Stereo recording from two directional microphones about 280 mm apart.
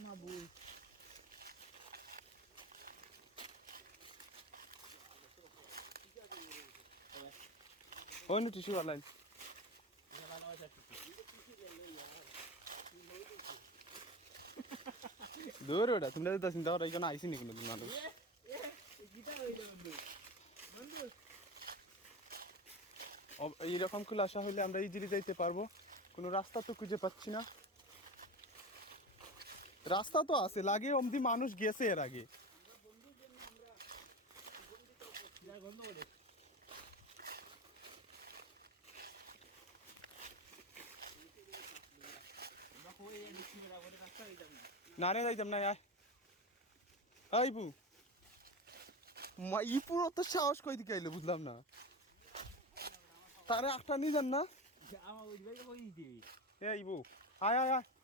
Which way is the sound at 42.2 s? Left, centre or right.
Right.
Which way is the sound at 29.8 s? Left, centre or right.
Centre.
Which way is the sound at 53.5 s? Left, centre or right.
Centre.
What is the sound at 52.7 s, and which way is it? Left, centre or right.
Zipper, right.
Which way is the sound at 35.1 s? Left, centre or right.
Right.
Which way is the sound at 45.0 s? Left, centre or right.
Left.